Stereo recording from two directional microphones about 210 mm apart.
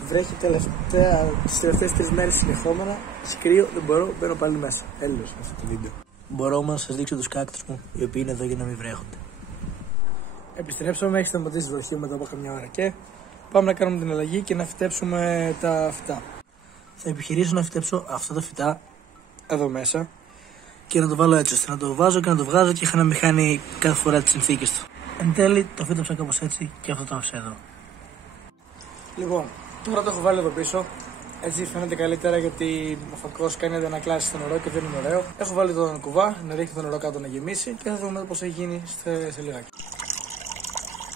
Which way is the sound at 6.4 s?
5° left (ahead or behind).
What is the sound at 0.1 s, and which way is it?
Speech, 20° left (ahead or behind).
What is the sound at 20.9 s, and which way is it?
A man's voice, centre (ahead or behind).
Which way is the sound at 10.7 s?
10° left (ahead or behind).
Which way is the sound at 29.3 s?
5° right (ahead or behind).